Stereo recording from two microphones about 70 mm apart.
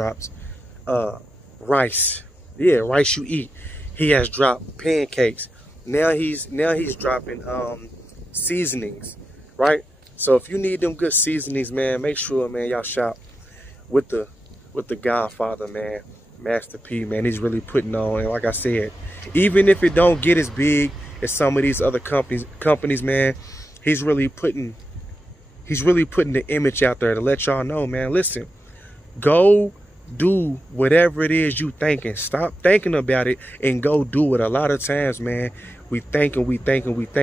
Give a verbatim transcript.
drops uh, rice. Yeah, rice you eat. He has dropped pancakes. Now he's now he's dropping um, seasonings, right? So if you need them good seasonings, man, make sure, man, y'all shop with the with the Godfather, man, Master P, man. He's really putting on, and like I said, even if it don't get as big as some of these other companies, companies, man, he's really putting he's really putting the image out there to let y'all know, man. Listen, go do whatever it is you thinking. Stop thinking about it and go do it. A lot of times, man, we thinking, we thinking, we thinking.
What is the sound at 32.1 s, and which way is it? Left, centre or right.
Speech, left.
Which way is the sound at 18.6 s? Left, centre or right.
Left.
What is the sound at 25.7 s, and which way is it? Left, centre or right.
Speech, left.